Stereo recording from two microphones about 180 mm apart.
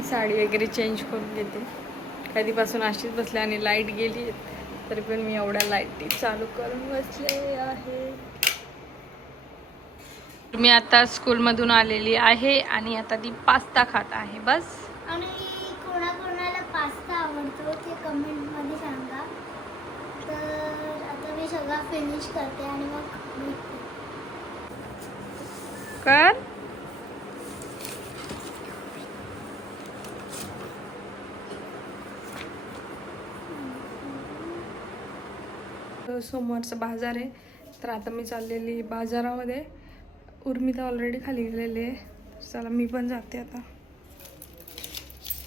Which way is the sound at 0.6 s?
5° right (ahead or behind).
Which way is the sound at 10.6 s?
5° left (ahead or behind).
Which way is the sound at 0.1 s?
15° right (ahead or behind).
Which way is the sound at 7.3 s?
55° right (ahead or behind).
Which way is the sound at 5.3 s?
15° right (ahead or behind).